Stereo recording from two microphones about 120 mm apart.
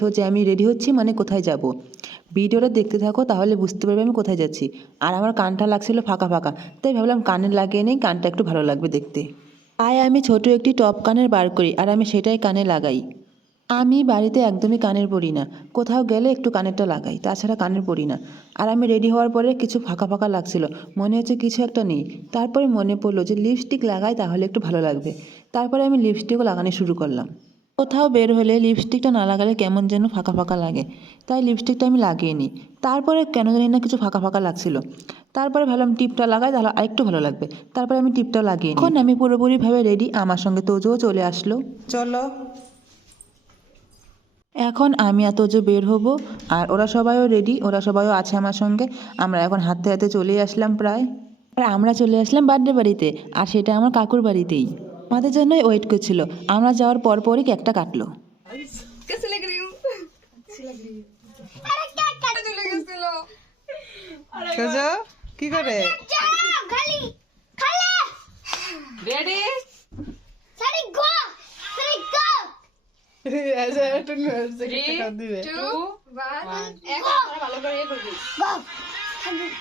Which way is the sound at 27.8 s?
50° right (ahead or behind).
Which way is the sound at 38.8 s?
45° right (ahead or behind).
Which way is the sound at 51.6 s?
55° right (ahead or behind).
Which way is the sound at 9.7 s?
60° right (ahead or behind).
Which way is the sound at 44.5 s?
50° right (ahead or behind).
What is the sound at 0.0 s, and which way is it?
Speech, 25° right (ahead or behind).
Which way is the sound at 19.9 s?
25° right (ahead or behind).